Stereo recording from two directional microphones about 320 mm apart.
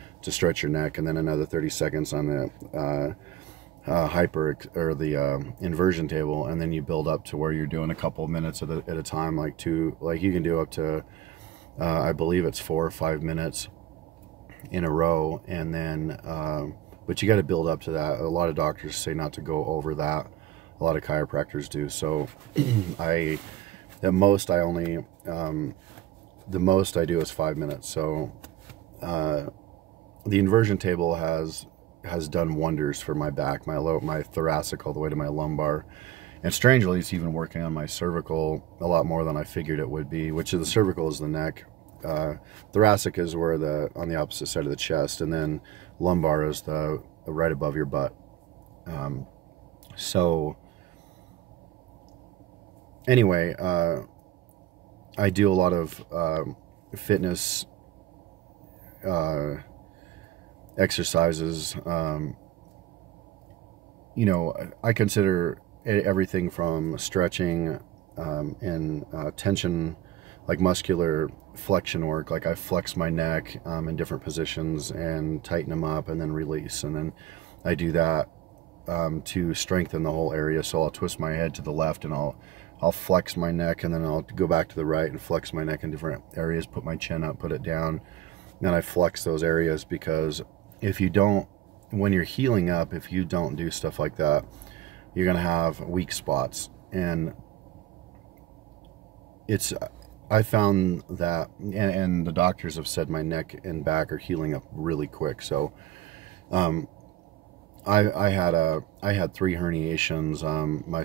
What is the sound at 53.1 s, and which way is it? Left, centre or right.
Speech, centre.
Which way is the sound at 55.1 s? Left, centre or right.
Centre.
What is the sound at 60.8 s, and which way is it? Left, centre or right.
Speech, centre.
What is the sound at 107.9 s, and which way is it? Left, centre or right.
Speech, centre.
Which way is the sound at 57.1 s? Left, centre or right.
Centre.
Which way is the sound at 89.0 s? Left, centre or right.
Centre.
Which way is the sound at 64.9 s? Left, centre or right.
Centre.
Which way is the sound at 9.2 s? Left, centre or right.
Centre.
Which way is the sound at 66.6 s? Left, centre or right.
Centre.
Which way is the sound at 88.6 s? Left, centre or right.
Centre.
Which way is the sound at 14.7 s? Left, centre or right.
Centre.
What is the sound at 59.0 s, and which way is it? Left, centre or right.
Speech, centre.